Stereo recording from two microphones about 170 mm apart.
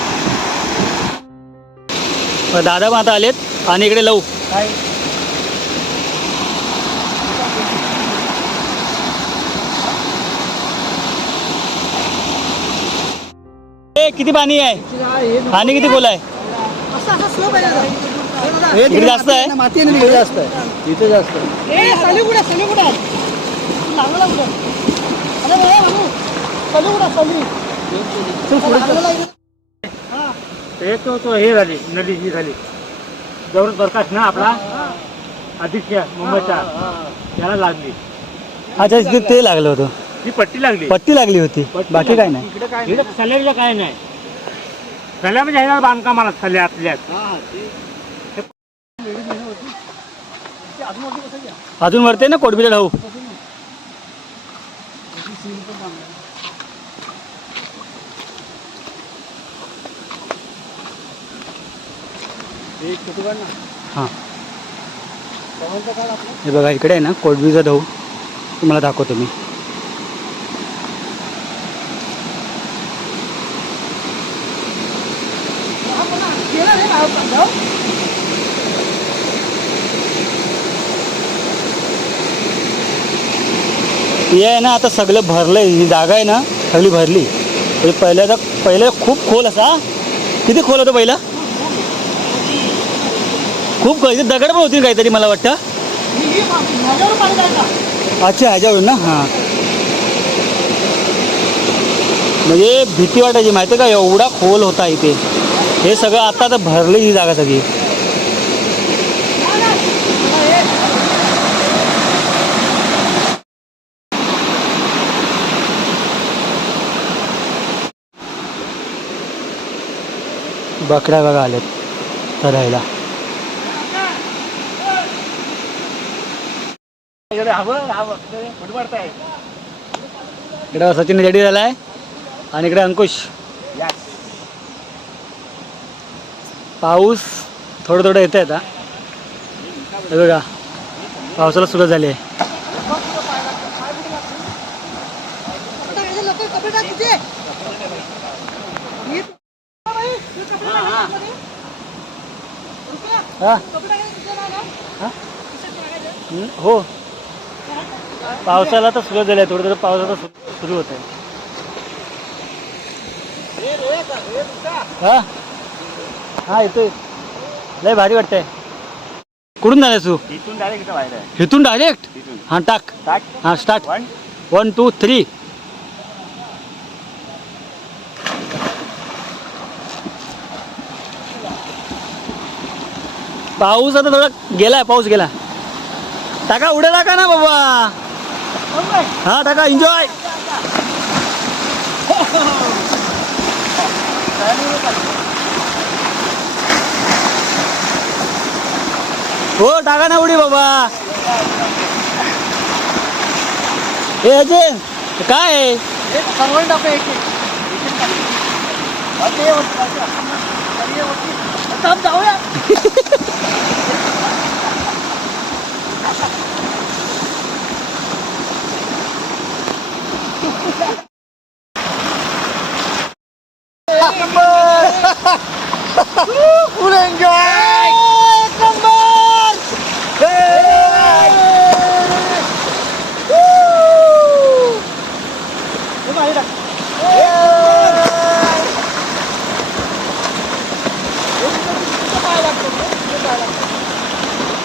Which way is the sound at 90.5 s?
15° right (ahead or behind).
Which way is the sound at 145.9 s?
55° left (ahead or behind).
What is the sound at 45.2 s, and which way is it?
Speech, 5° right (ahead or behind).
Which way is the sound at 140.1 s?
5° right (ahead or behind).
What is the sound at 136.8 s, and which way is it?
Speech, centre (ahead or behind).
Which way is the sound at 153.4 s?
25° right (ahead or behind).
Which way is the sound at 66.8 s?
5° left (ahead or behind).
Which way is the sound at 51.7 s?
10° left (ahead or behind).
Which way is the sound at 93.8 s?
5° right (ahead or behind).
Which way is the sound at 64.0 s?
Centre (ahead or behind).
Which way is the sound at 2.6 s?
Centre (ahead or behind).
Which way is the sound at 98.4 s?
15° left (ahead or behind).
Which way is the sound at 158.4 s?
Centre (ahead or behind).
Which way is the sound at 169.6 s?
5° left (ahead or behind).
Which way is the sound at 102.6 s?
5° right (ahead or behind).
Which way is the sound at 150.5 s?
90° right.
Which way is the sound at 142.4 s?
15° left (ahead or behind).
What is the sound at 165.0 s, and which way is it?
Speech, 30° right (ahead or behind).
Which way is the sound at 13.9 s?
Centre (ahead or behind).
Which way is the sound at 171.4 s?
5° left (ahead or behind).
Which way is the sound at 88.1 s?
10° left (ahead or behind).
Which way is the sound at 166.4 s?
20° right (ahead or behind).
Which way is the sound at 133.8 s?
20° left (ahead or behind).